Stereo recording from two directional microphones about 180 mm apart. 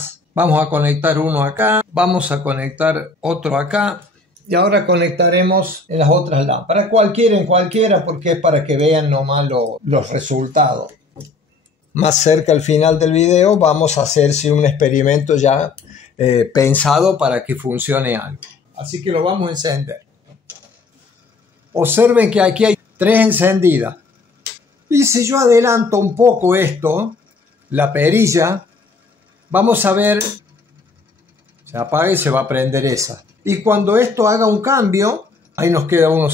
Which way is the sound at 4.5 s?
65° right (ahead or behind).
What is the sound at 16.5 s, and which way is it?
Speech, 10° left (ahead or behind).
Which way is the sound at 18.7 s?
30° right (ahead or behind).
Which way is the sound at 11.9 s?
40° left (ahead or behind).